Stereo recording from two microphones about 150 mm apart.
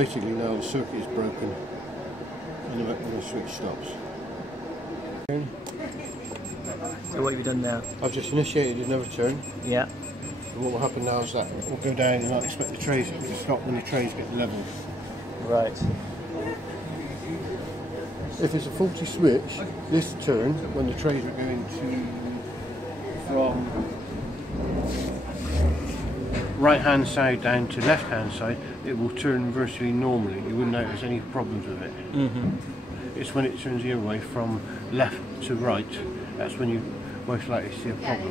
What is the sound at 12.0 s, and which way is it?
Speech, 65° right (ahead or behind).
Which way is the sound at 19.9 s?
25° right (ahead or behind).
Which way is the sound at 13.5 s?
90° right.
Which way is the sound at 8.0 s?
50° right (ahead or behind).